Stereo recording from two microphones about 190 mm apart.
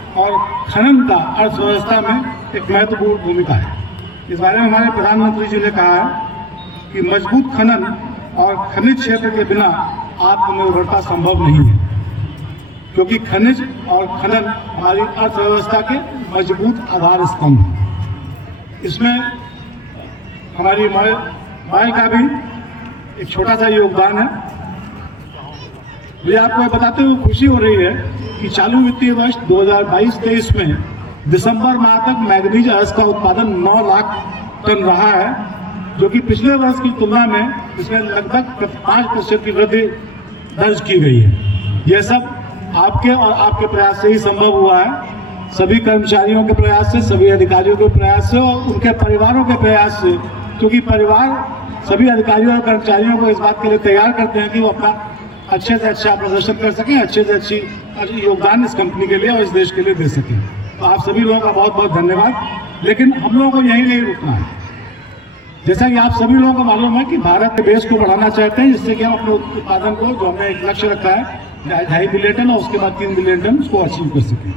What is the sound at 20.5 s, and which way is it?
A man's voice, 65° left (ahead or behind).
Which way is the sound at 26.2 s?
65° left (ahead or behind).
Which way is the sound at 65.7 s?
65° left (ahead or behind).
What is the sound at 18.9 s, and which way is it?
A man's voice, 65° left (ahead or behind).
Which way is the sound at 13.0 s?
65° left (ahead or behind).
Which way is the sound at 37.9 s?
60° left (ahead or behind).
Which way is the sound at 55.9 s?
60° left (ahead or behind).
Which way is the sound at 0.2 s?
65° left (ahead or behind).